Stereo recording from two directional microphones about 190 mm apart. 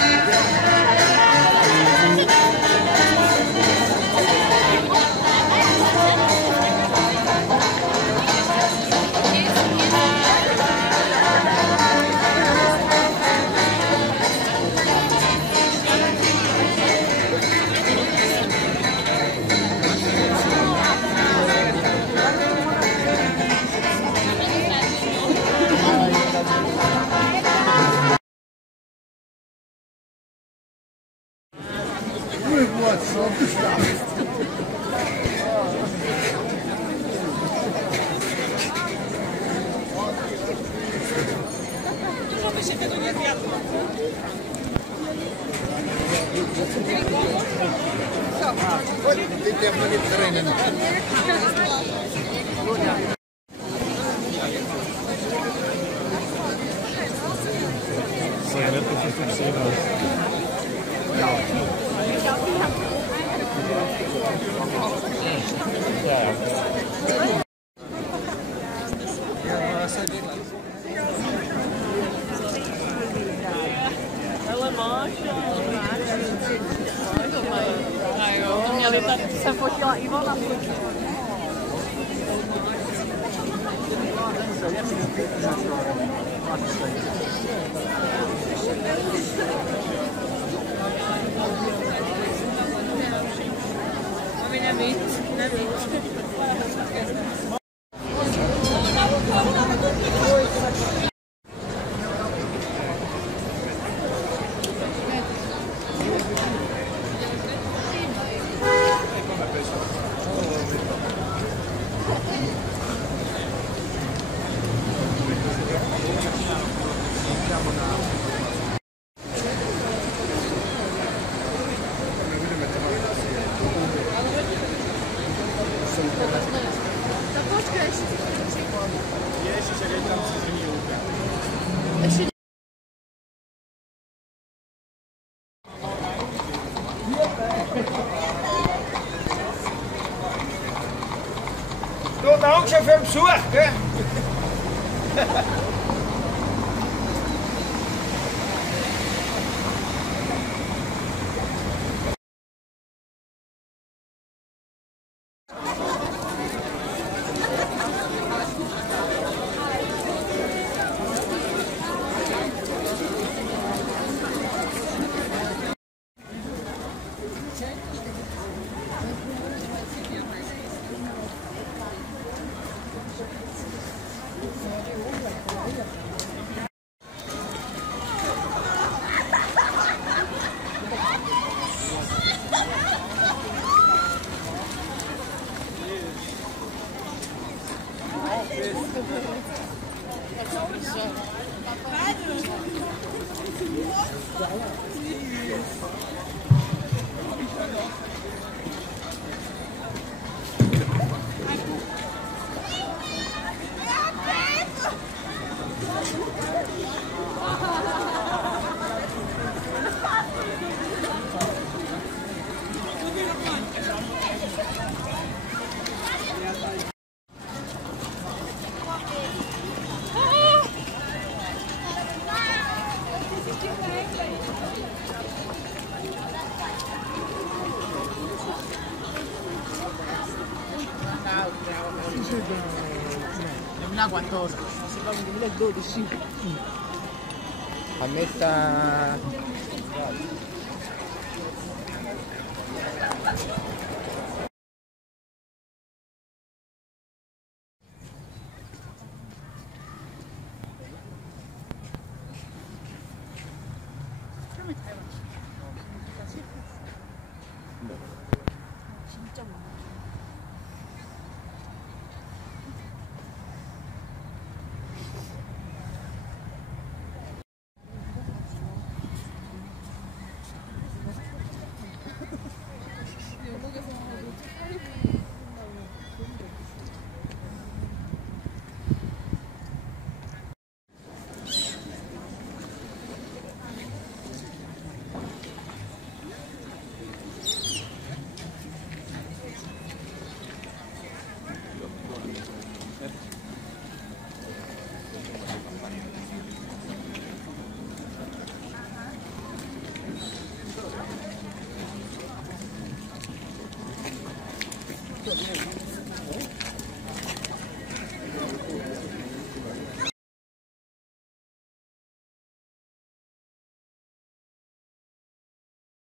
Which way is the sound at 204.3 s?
30° left (ahead or behind).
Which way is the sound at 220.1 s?
50° right (ahead or behind).